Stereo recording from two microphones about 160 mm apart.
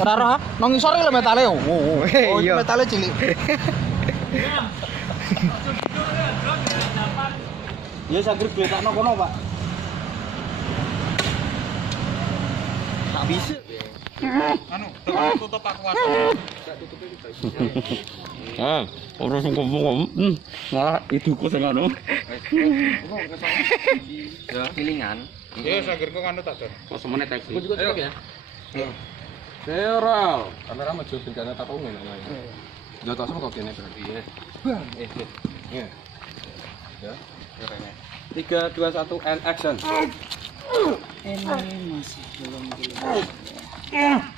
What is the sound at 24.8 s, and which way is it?
Speech, 70° left (ahead or behind).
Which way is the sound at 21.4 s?
55° right (ahead or behind).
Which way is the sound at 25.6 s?
85° left.